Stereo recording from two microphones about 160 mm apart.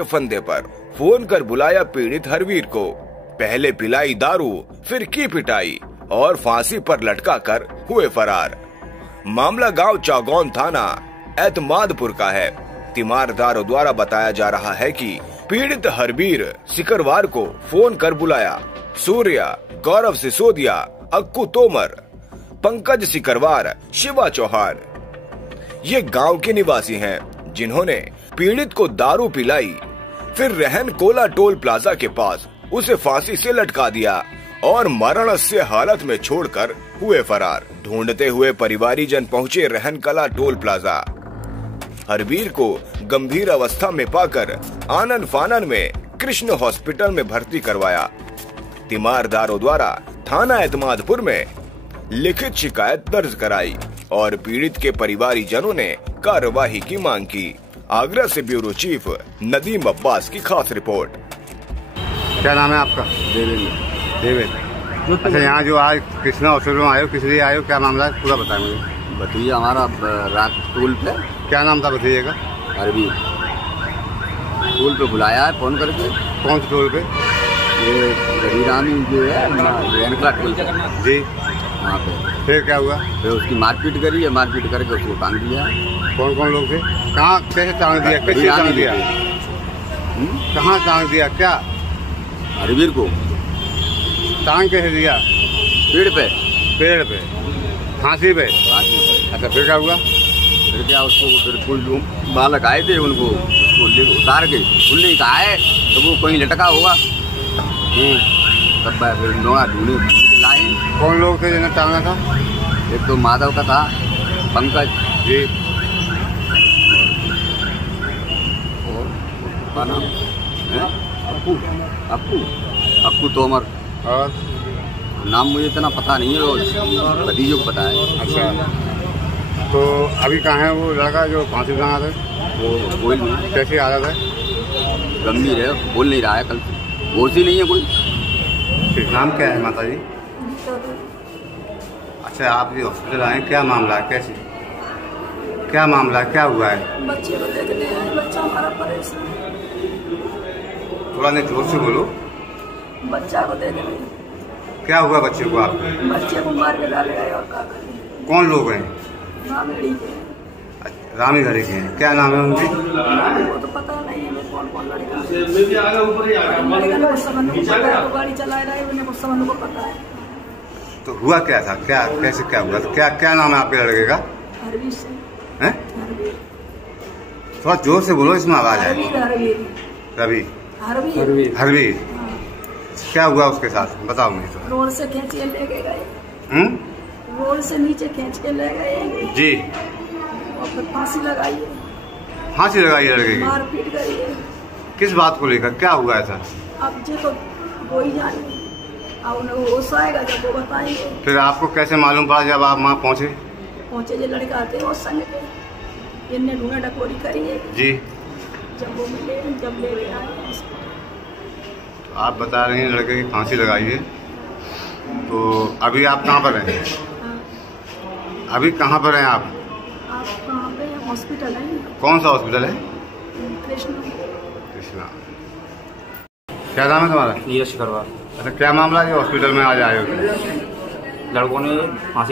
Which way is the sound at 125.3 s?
5° right (ahead or behind).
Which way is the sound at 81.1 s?
25° right (ahead or behind).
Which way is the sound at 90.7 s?
25° right (ahead or behind).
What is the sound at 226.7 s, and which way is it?
A man's voice, 5° right (ahead or behind).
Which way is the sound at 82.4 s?
20° right (ahead or behind).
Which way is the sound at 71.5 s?
25° right (ahead or behind).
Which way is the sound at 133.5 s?
20° right (ahead or behind).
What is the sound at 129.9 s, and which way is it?
Speech, 20° right (ahead or behind).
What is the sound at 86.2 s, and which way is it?
Speech, 25° right (ahead or behind).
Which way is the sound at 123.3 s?
5° right (ahead or behind).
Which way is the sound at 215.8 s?
15° right (ahead or behind).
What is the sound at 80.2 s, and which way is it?
Speech, centre (ahead or behind).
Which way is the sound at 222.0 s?
25° right (ahead or behind).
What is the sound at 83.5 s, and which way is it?
Speech, 5° right (ahead or behind).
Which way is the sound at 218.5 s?
20° right (ahead or behind).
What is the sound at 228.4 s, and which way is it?
A man's voice, 10° right (ahead or behind).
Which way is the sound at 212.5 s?
20° right (ahead or behind).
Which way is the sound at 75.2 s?
5° right (ahead or behind).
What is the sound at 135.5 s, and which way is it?
Speech, centre (ahead or behind).